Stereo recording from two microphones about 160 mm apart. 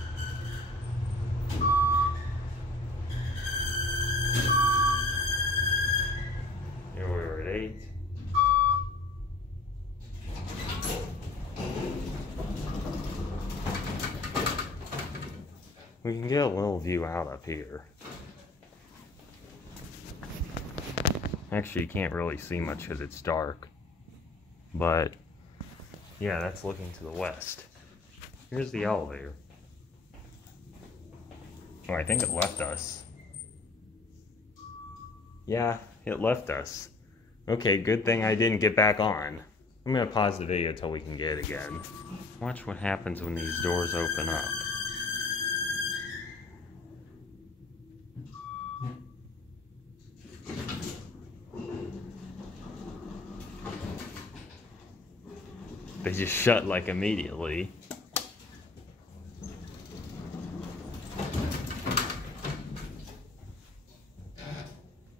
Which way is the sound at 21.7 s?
10° left (ahead or behind).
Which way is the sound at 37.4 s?
25° left (ahead or behind).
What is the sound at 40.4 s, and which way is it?
Speech, 40° left (ahead or behind).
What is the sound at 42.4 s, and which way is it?
Speech, 5° left (ahead or behind).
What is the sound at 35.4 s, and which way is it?
Speech, 20° left (ahead or behind).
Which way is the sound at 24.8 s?
20° left (ahead or behind).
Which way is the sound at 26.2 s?
5° left (ahead or behind).